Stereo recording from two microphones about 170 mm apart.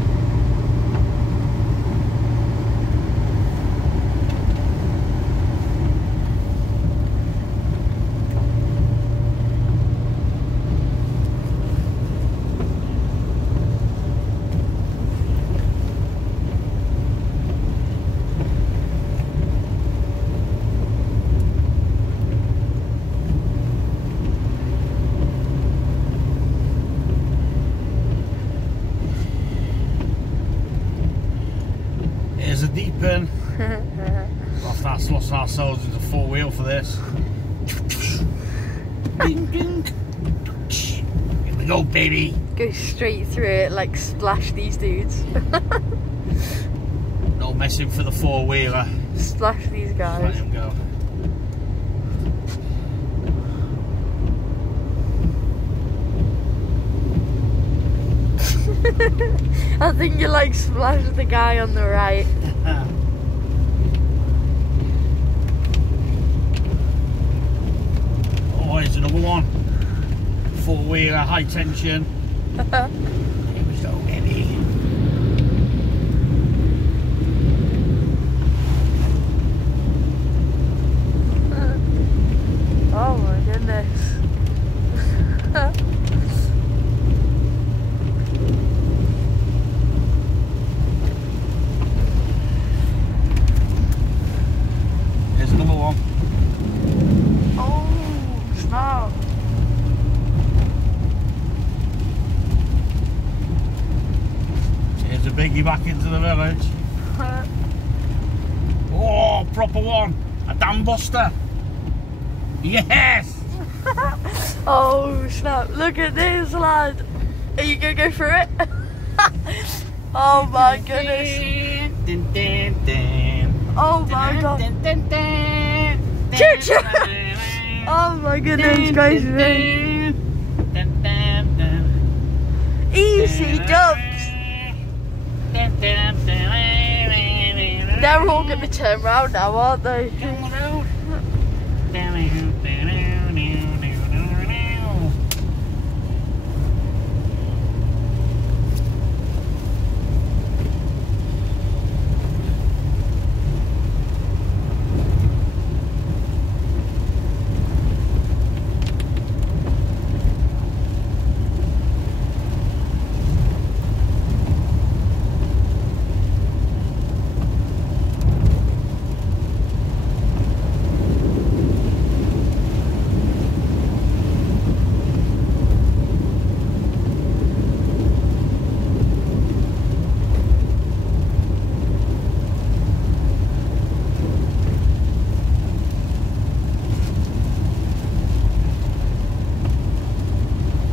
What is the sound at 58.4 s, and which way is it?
Vehicle, 15° right (ahead or behind).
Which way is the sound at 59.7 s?
20° right (ahead or behind).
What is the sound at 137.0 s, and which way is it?
Music, 15° right (ahead or behind).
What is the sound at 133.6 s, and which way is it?
Speech, 5° left (ahead or behind).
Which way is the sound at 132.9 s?
Centre (ahead or behind).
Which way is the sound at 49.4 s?
15° right (ahead or behind).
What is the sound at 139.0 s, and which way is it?
Speech, 15° left (ahead or behind).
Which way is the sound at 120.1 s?
5° right (ahead or behind).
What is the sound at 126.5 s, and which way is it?
Speech, 5° left (ahead or behind).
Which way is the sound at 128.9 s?
15° right (ahead or behind).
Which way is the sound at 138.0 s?
Centre (ahead or behind).